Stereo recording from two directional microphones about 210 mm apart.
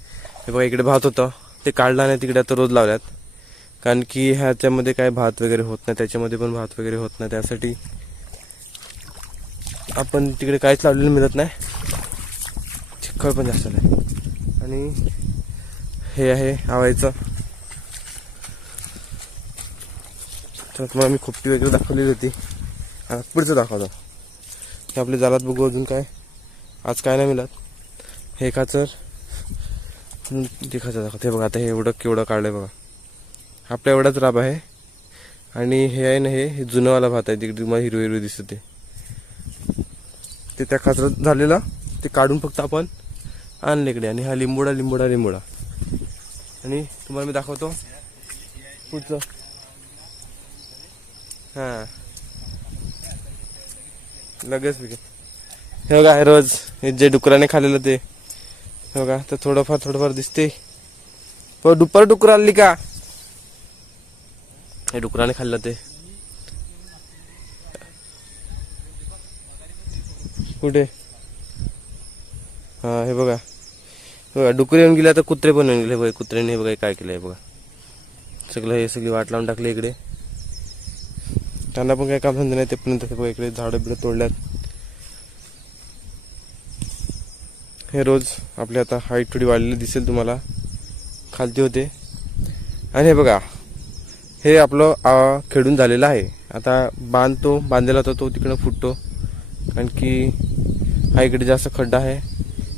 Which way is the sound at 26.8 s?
Centre (ahead or behind).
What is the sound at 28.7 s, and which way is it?
Speech, 20° right (ahead or behind).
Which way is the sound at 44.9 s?
35° left (ahead or behind).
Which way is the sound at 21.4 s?
20° left (ahead or behind).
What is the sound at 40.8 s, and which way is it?
Speech, 10° right (ahead or behind).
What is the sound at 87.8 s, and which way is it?
Speech, centre (ahead or behind).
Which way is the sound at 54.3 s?
5° right (ahead or behind).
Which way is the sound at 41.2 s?
5° left (ahead or behind).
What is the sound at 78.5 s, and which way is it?
Speech, 5° right (ahead or behind).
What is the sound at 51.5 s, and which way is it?
Speech, centre (ahead or behind).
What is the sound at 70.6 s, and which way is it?
Speech, 30° left (ahead or behind).